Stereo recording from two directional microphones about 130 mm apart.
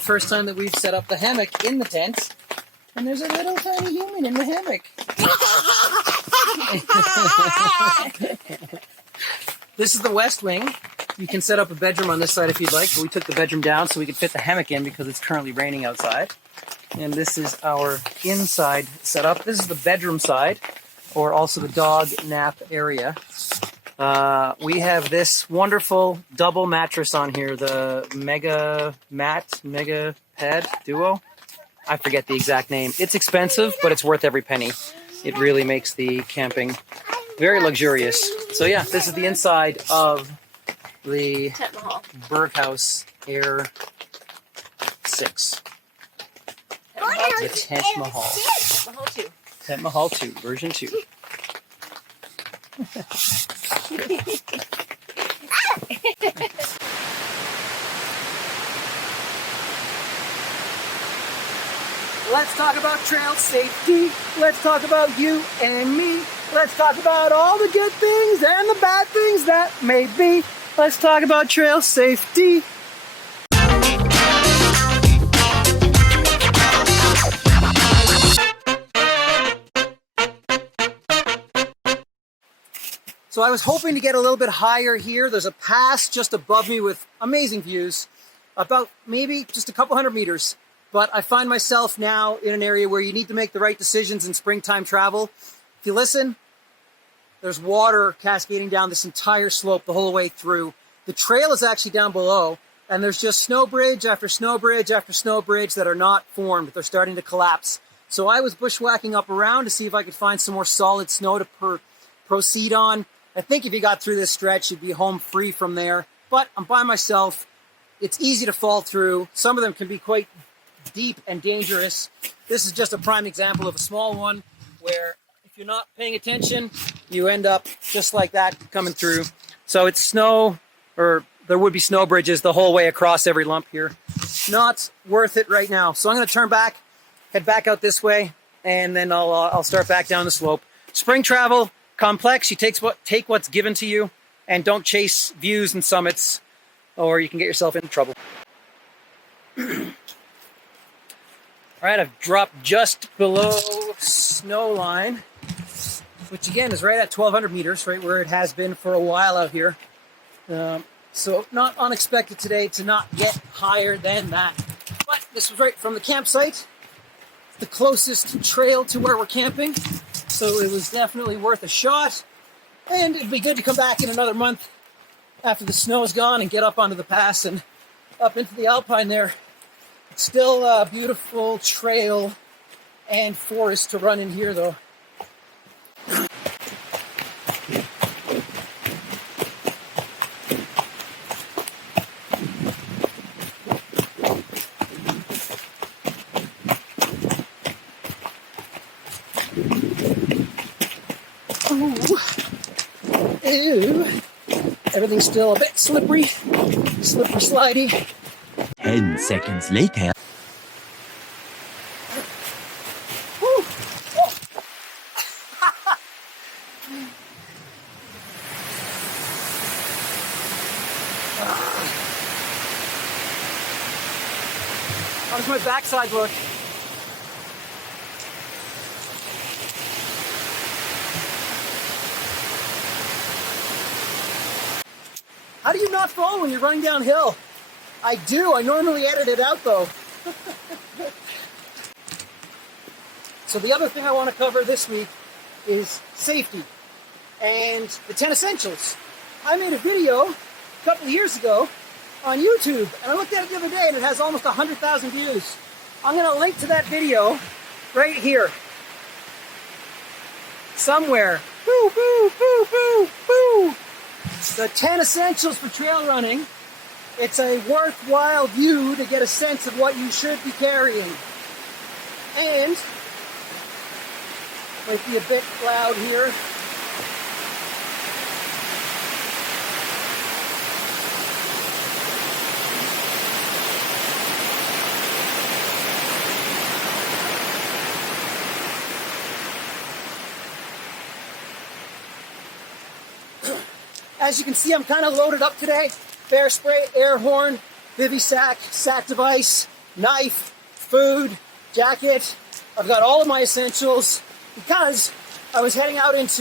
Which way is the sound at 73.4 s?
Centre (ahead or behind).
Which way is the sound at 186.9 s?
55° right (ahead or behind).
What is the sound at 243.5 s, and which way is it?
Speech, 35° right (ahead or behind).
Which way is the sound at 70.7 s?
20° left (ahead or behind).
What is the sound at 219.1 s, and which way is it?
Waterfall, 20° left (ahead or behind).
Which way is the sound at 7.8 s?
25° right (ahead or behind).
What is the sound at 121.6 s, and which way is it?
Speech, 45° right (ahead or behind).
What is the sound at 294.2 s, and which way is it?
Speech, 30° right (ahead or behind).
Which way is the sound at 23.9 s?
15° right (ahead or behind).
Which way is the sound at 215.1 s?
35° right (ahead or behind).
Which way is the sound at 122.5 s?
35° right (ahead or behind).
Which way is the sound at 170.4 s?
50° right (ahead or behind).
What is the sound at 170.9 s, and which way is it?
Speech, 40° right (ahead or behind).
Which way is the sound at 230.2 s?
25° right (ahead or behind).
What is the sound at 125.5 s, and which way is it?
Speech, 55° right (ahead or behind).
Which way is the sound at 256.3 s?
30° right (ahead or behind).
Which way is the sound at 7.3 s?
Centre (ahead or behind).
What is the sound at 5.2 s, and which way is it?
Snicker, 40° left (ahead or behind).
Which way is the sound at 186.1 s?
25° right (ahead or behind).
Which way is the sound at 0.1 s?
25° right (ahead or behind).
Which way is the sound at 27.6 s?
20° right (ahead or behind).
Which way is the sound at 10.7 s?
20° right (ahead or behind).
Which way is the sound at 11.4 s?
25° right (ahead or behind).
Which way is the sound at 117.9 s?
35° right (ahead or behind).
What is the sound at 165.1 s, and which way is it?
Speech, 45° right (ahead or behind).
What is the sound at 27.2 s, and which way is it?
Speech, centre (ahead or behind).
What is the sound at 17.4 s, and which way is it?
Speech, 20° right (ahead or behind).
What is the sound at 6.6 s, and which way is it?
Speech, 20° right (ahead or behind).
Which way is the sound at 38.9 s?
15° right (ahead or behind).